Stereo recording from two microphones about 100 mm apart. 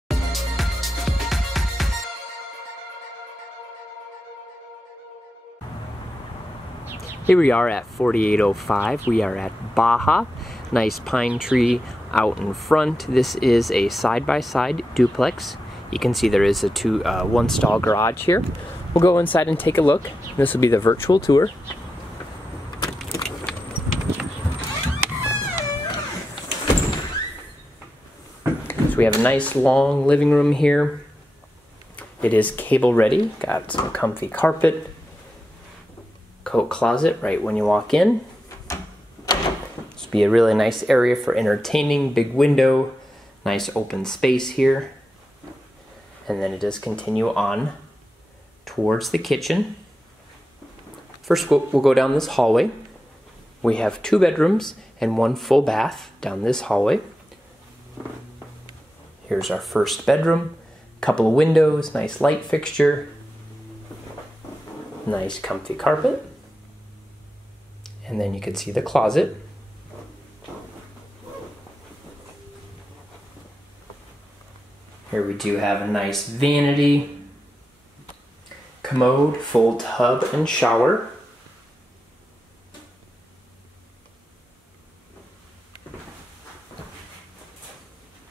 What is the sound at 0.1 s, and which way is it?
Music, centre (ahead or behind).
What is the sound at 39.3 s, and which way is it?
Door, 40° left (ahead or behind).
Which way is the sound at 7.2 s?
10° left (ahead or behind).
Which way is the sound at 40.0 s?
Centre (ahead or behind).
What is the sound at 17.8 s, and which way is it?
Speech, 25° left (ahead or behind).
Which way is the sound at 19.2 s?
20° left (ahead or behind).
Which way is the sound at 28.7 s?
20° left (ahead or behind).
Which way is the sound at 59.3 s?
Centre (ahead or behind).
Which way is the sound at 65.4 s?
5° left (ahead or behind).